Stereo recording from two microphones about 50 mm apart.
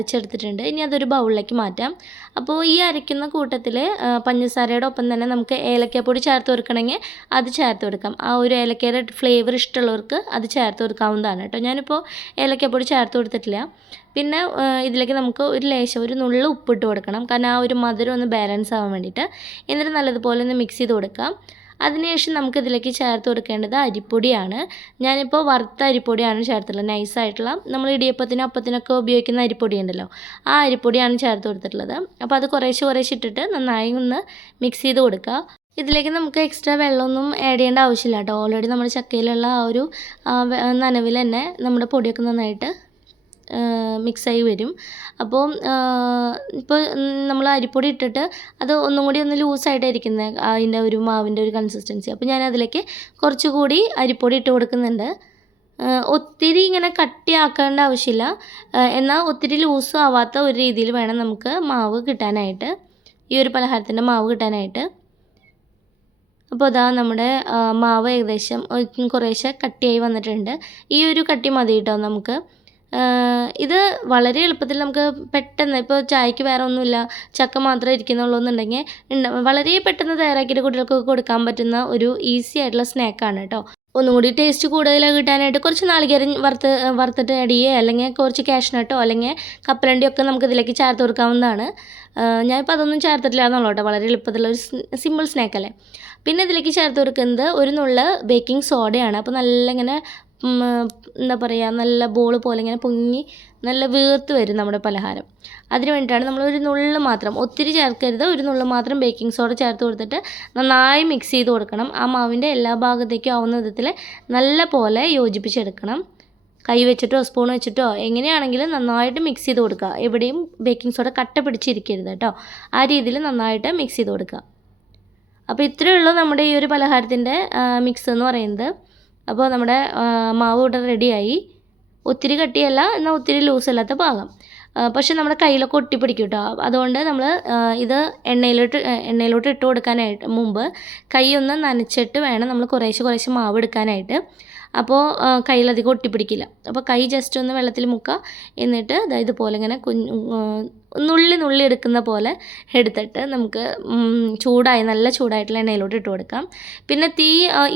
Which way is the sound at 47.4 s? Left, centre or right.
Right.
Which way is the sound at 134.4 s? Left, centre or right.
Right.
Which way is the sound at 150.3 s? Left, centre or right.
Right.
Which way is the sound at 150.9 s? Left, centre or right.
Right.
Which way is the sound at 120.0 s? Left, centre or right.
Right.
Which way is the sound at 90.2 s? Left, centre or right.
Right.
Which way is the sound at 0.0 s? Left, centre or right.
Right.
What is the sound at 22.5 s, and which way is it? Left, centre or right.
A woman's voice, right.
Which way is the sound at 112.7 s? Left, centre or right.
Right.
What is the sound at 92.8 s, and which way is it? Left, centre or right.
A woman's voice, right.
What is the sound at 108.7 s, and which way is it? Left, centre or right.
Speech, right.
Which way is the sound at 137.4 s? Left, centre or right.
Right.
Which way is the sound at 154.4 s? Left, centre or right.
Right.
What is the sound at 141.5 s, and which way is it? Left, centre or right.
A woman's voice, right.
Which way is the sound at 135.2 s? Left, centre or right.
Right.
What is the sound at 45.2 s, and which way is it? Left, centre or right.
Speech, right.